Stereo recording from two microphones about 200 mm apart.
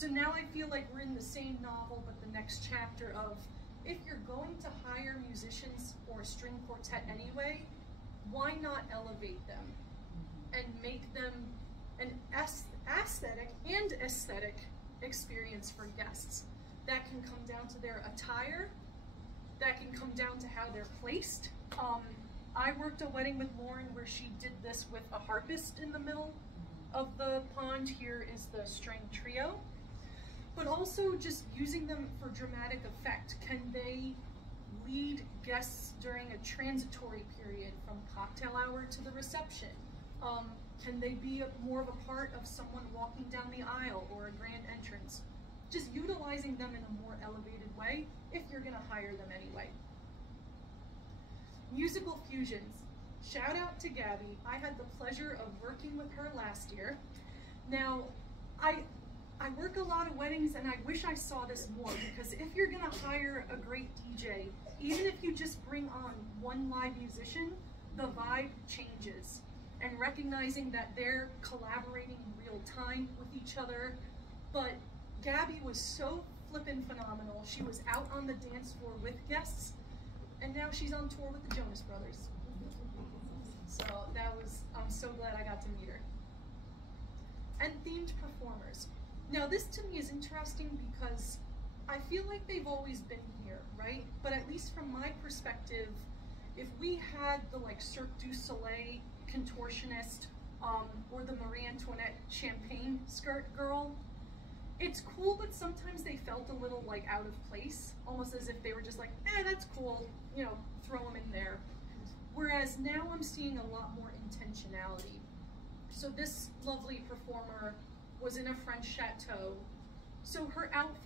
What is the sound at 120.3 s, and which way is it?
A woman's voice, 15° right (ahead or behind).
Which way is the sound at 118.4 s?
15° right (ahead or behind).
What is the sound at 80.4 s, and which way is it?
A woman's voice, 20° right (ahead or behind).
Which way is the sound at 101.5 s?
15° right (ahead or behind).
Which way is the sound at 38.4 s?
20° right (ahead or behind).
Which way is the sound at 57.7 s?
15° right (ahead or behind).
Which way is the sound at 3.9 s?
20° right (ahead or behind).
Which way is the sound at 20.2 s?
10° right (ahead or behind).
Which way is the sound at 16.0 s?
20° right (ahead or behind).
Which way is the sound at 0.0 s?
15° right (ahead or behind).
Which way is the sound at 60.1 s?
10° right (ahead or behind).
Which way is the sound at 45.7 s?
15° right (ahead or behind).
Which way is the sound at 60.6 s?
10° right (ahead or behind).